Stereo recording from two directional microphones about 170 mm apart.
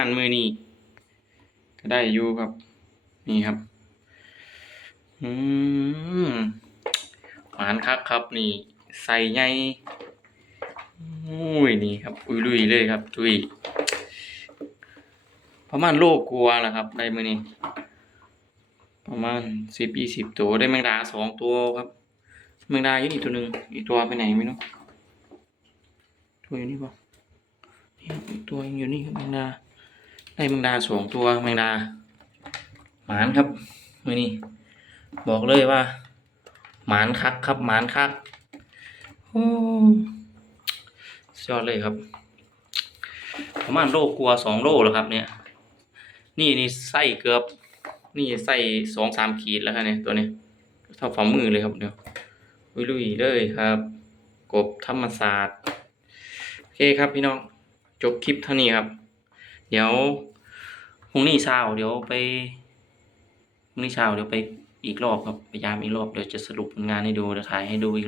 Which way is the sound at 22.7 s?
5° left (ahead or behind).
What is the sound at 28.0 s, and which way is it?
Speech, 5° right (ahead or behind).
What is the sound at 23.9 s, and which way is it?
Speech, 15° right (ahead or behind).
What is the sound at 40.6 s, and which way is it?
Camera, centre (ahead or behind).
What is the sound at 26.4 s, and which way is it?
Speech, 15° right (ahead or behind).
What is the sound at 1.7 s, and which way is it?
Speech, centre (ahead or behind).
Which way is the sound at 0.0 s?
Centre (ahead or behind).